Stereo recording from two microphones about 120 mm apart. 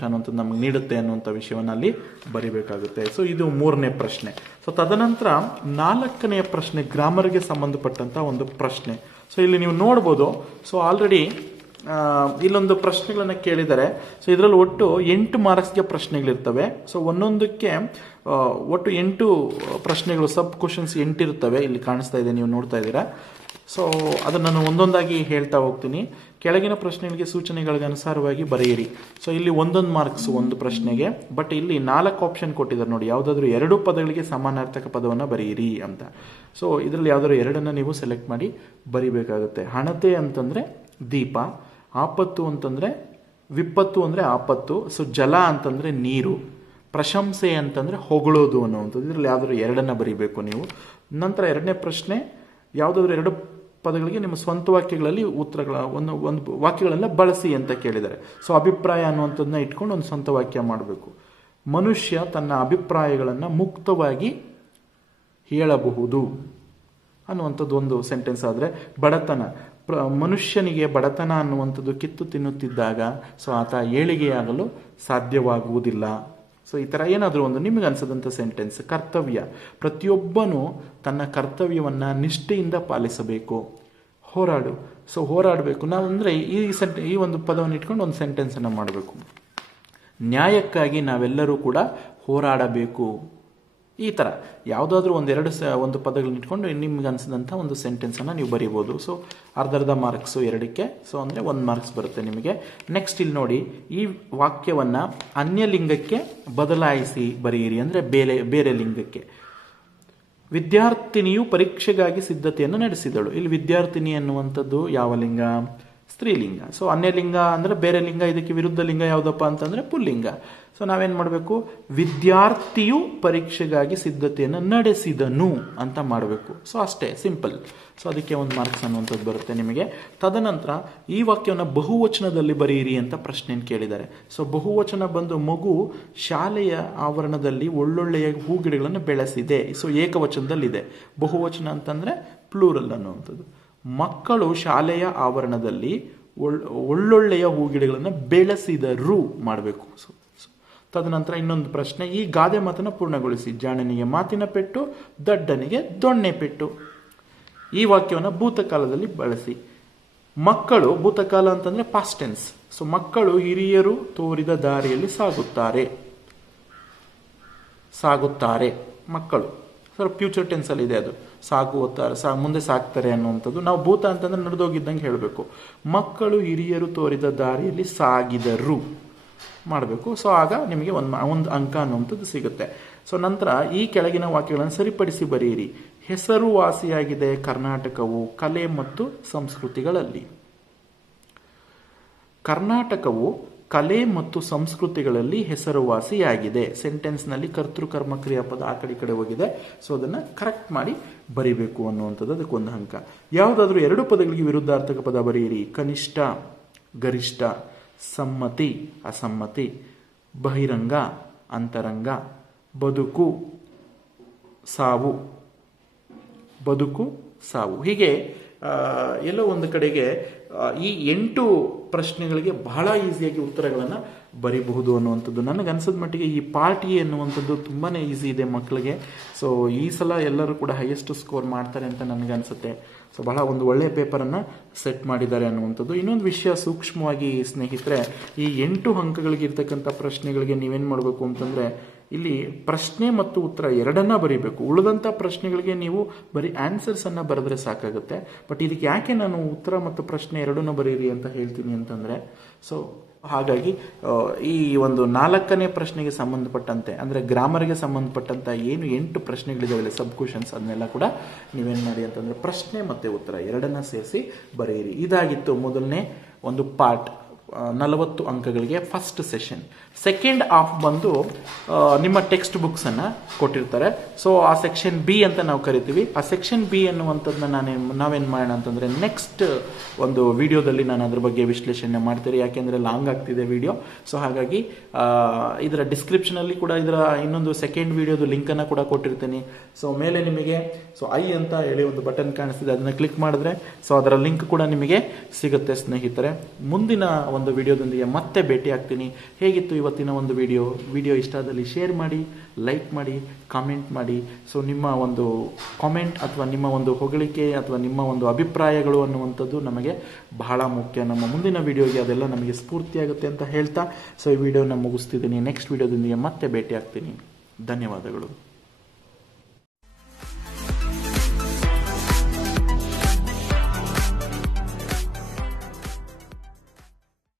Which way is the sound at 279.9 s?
15° left (ahead or behind).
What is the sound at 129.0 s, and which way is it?
Speech, centre (ahead or behind).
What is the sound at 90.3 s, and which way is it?
Speech, 10° left (ahead or behind).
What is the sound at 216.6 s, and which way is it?
A man's voice, 10° left (ahead or behind).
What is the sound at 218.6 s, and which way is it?
A man's voice, 30° left (ahead or behind).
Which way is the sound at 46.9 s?
5° left (ahead or behind).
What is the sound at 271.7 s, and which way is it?
Speech, 5° left (ahead or behind).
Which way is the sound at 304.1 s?
10° left (ahead or behind).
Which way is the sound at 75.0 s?
15° left (ahead or behind).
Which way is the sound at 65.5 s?
5° left (ahead or behind).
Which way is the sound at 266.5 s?
Centre (ahead or behind).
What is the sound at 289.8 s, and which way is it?
A man's voice, 25° left (ahead or behind).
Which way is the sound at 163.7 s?
10° left (ahead or behind).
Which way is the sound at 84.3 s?
15° left (ahead or behind).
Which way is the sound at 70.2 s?
10° left (ahead or behind).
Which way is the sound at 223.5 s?
5° left (ahead or behind).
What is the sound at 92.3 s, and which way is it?
Speech, centre (ahead or behind).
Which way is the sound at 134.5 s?
10° left (ahead or behind).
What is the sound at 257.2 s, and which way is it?
A man's voice, 15° left (ahead or behind).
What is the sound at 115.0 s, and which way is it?
Speech, 10° left (ahead or behind).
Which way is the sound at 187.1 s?
15° left (ahead or behind).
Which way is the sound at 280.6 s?
10° left (ahead or behind).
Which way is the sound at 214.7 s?
10° left (ahead or behind).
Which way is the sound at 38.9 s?
10° left (ahead or behind).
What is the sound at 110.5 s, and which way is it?
Speech, 15° left (ahead or behind).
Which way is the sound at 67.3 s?
5° left (ahead or behind).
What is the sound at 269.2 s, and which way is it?
A man's voice, 10° left (ahead or behind).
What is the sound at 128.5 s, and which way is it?
Speech, 15° left (ahead or behind).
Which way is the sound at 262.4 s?
30° left (ahead or behind).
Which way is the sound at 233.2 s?
30° left (ahead or behind).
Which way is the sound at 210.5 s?
10° left (ahead or behind).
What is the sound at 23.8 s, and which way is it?
Speech, 30° left (ahead or behind).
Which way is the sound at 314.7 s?
10° left (ahead or behind).